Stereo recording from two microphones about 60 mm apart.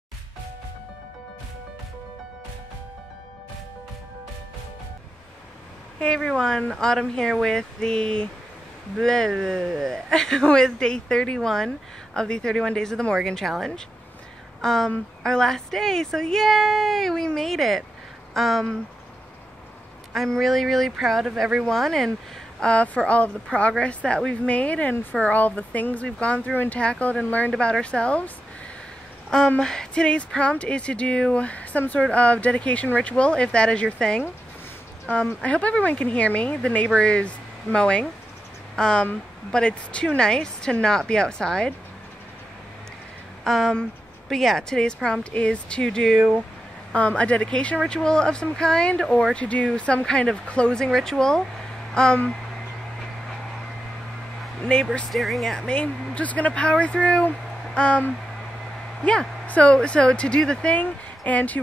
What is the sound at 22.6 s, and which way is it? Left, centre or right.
A child's voice, left.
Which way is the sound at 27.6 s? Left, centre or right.
Centre.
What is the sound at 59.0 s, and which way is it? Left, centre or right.
Speech, centre.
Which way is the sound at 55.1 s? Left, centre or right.
Centre.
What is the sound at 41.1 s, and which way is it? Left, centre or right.
Speech, centre.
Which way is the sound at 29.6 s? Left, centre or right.
Centre.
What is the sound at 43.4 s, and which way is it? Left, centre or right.
Speech, centre.